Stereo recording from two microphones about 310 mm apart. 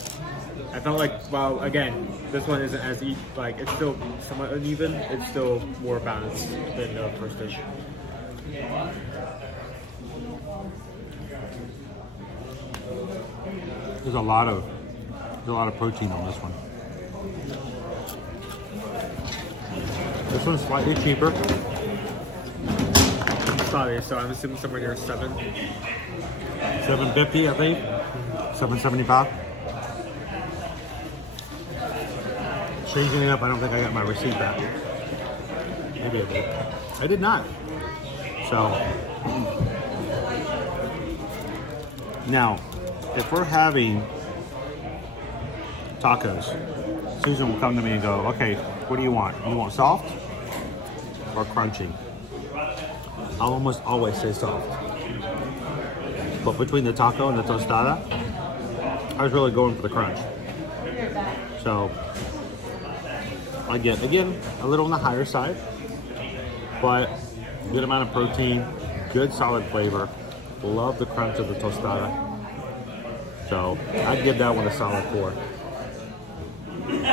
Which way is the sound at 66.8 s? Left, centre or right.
Centre.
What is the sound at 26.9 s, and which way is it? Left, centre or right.
A man's voice, centre.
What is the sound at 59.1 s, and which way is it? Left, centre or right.
A man's voice, centre.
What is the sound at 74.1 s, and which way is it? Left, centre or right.
A man's voice, centre.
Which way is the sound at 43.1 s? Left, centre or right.
Centre.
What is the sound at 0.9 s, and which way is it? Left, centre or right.
A man's voice, centre.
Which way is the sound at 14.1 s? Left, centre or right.
Centre.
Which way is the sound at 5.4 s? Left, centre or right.
Centre.